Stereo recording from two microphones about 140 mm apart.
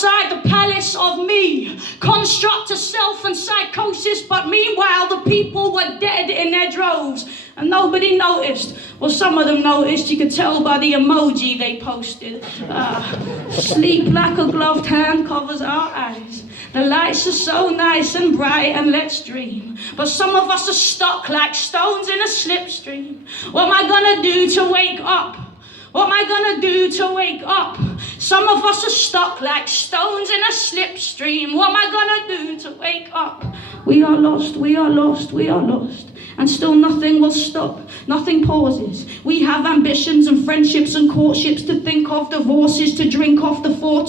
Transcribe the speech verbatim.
the palace of me, construct a self and psychosis, but meanwhile the people were dead in their droves and nobody noticed. Well, some of them noticed, you could tell by the emoji they posted. Uh, sleep like a gloved hand covers our eyes. The lights are so nice and bright and let's dream. But some of us are stuck like stones in a slipstream. What am I gonna do to wake up? What am I gonna do to wake up? Some of us are stuck like stones in a slipstream. What am I gonna do to wake up? We are lost, we are lost, we are lost. And still nothing will stop, nothing pauses. We have ambitions and friendships and courtships to think of, divorces to drink off the four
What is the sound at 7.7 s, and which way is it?
A man's voice, 15° left (ahead or behind).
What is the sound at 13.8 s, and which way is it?
A man's voice, 15° left (ahead or behind).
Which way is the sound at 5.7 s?
20° left (ahead or behind).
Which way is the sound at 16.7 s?
15° left (ahead or behind).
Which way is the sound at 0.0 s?
15° left (ahead or behind).